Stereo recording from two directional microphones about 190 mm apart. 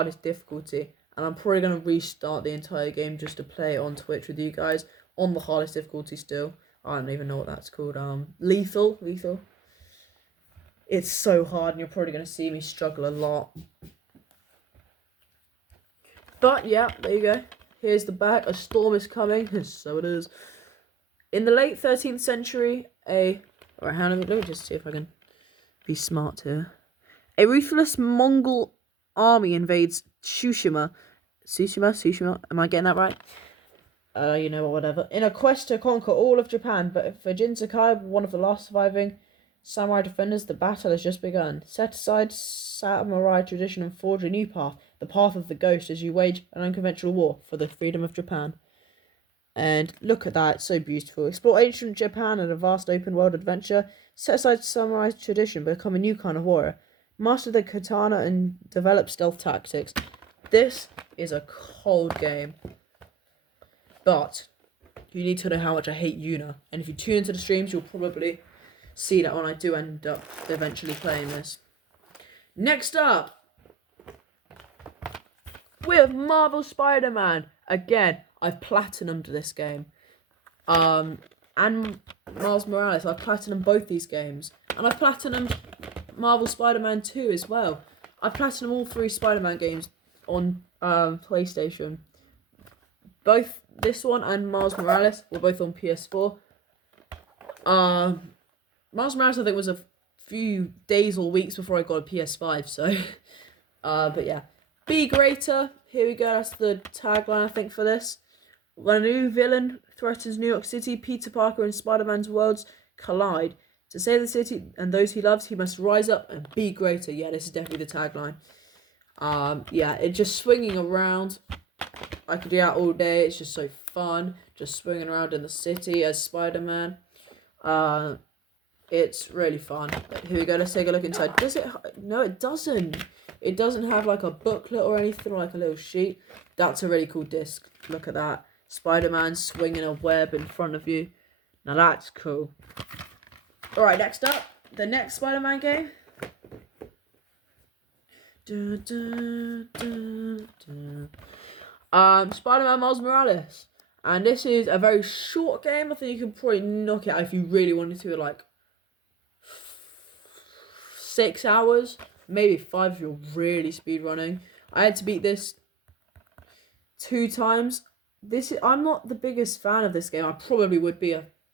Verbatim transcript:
hardest difficulty, and I'm probably going to restart the entire game just to play it on Twitch with you guys on the hardest difficulty still. I don't even know what that's called. Um, lethal, lethal. It's so hard, and you're probably going to see me struggle a lot. But yeah, there you go. Here's the back. A storm is coming. So it is. In the late thirteenth century, a... Alright, let me, let me just see if I can be smart here. A ruthless Mongol army invades Tsushima. Tsushima? Tsushima? Am I getting that right? Uh, you know what, whatever. In a quest to conquer all of Japan, but for Jin Sakai, one of the last surviving samurai defenders, the battle has just begun. Set aside samurai tradition and forge a new path, the path of the ghost, as you wage an unconventional war for the freedom of Japan. And look at that, it's so beautiful. Explore ancient Japan and a vast open world adventure. Set aside samurai tradition, become a new kind of warrior. Master the katana and develop stealth tactics. This is a cold game. But you need to know how much I hate Yuna. And if you tune into the streams, you'll probably see that when I do end up eventually playing this. Next up, we have Marvel Spider-Man. Again, I've platinumed this game. Um, and Miles Morales, I've platinumed both these games. And I've platinumed Marvel Spider-Man two as well. I've platinumed all three Spider-Man games on um, PlayStation. Both this one and Miles Morales were both on P S four. Um, Miles Morales, I think, was a few days or weeks before I got a P S five, so... uh, but yeah. Be greater. Here we go, that's the tagline, I think, for this. When a new villain threatens New York City, Peter Parker and Spider-Man's worlds collide. To save the city and those he loves, he must rise up and be greater. Yeah, this is definitely the tagline. Um, yeah, it's just swinging around. I could do that all day. It's just so fun. Just swinging around in the city as Spider-Man. Uh, it's really fun. Here we go, let's take a look inside. Does it? No, it doesn't. It doesn't have like a booklet or anything, or like a little sheet. That's a really cool disc. Look at that. Spider-Man swinging a web in front of you. Now that's cool. Alright, next up, the next Spider-Man game. Da, da, da, da. Um, Spider-Man Miles Morales. And this is a very short game. I think you can probably knock it out if you really wanted to, like six hours. Maybe five if you're really speedrunning. I had to beat this two times. This is, I'm not the biggest fan of this game. I probably would be a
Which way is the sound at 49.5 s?
25° left (ahead or behind).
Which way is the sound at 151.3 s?
30° left (ahead or behind).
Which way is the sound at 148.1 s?
20° left (ahead or behind).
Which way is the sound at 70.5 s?
20° left (ahead or behind).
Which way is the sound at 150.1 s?
25° left (ahead or behind).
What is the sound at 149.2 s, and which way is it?
Speech, 20° left (ahead or behind).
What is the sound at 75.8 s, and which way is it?
Speech, 20° left (ahead or behind).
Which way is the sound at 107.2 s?
25° left (ahead or behind).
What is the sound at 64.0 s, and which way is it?
Speech, 25° left (ahead or behind).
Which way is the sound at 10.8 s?
15° left (ahead or behind).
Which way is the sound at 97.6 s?
25° left (ahead or behind).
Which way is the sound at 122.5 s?
20° left (ahead or behind).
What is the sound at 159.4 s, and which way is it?
Snort, 25° left (ahead or behind).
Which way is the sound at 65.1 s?
25° left (ahead or behind).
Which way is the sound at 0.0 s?
20° left (ahead or behind).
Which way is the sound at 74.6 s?
Centre (ahead or behind).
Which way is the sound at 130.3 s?
20° left (ahead or behind).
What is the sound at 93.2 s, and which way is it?
Speech, 25° left (ahead or behind).